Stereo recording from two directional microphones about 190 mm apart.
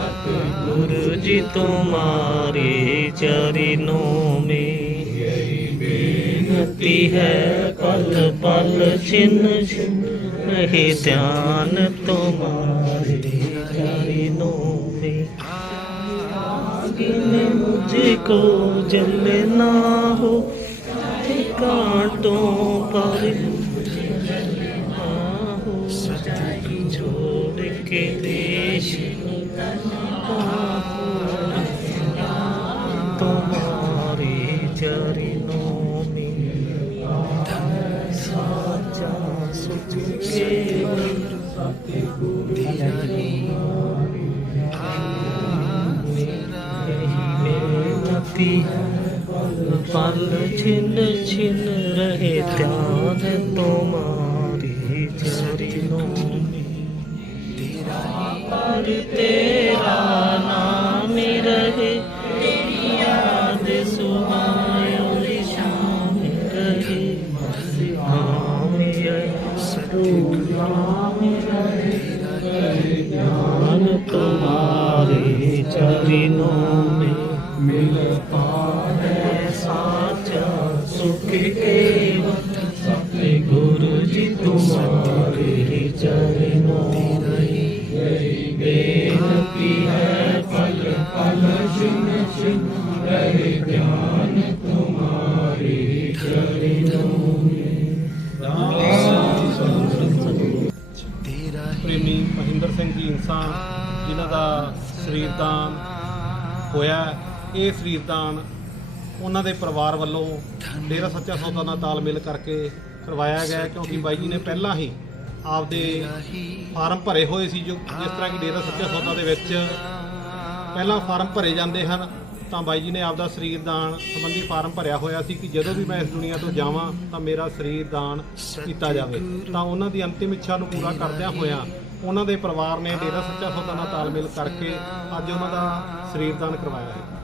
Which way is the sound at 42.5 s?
Centre (ahead or behind).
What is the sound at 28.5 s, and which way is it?
Music, 5° right (ahead or behind).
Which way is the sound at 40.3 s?
Centre (ahead or behind).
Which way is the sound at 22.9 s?
5° right (ahead or behind).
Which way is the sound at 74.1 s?
Centre (ahead or behind).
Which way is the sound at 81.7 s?
20° right (ahead or behind).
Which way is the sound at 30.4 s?
Centre (ahead or behind).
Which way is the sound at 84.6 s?
Centre (ahead or behind).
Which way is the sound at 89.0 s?
Centre (ahead or behind).